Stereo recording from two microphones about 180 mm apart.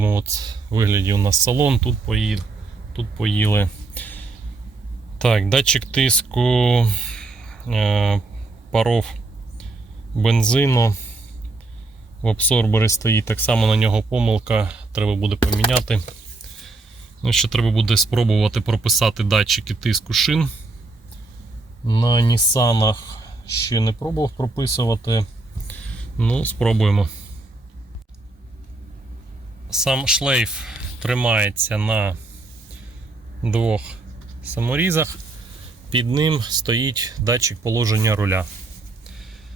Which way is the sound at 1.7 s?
5° left (ahead or behind).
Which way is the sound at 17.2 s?
Centre (ahead or behind).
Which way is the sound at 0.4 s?
20° right (ahead or behind).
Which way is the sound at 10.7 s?
15° left (ahead or behind).